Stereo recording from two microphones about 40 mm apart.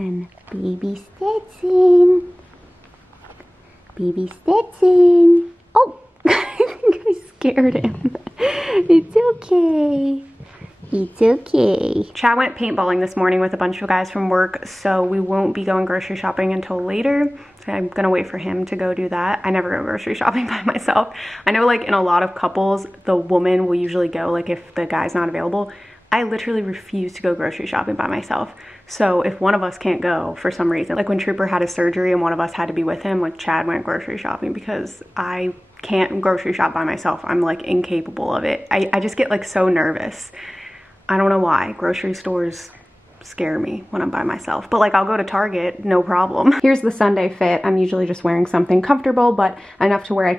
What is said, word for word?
And baby Stetson. Baby Stetson. Oh, I think I scared him. It's okay. It's okay. Chad went paintballing this morning with a bunch of guys from work, so we won't be going grocery shopping until later. So I'm gonna wait for him to go do that. I never go grocery shopping by myself. I know like in a lot of couples, the woman will usually go like if the guy's not available. I literally refuse to go grocery shopping by myself. So if one of us can't go for some reason, like when Trooper had his surgery and one of us had to be with him, like Chad went grocery shopping because I can't grocery shop by myself. I'm like incapable of it. I, I just get like so nervous. I don't know why. Grocery stores scare me when I'm by myself, but like I'll go to Target, no problem. Here's the Sunday fit. I'm usually just wearing something comfortable, but enough to where I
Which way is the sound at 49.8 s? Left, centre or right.
Centre.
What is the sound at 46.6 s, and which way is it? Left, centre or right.
A woman's voice, left.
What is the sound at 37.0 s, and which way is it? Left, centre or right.
Speech, centre.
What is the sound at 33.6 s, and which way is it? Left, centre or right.
Speech, centre.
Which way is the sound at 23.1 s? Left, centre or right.
Centre.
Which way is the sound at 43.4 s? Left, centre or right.
Centre.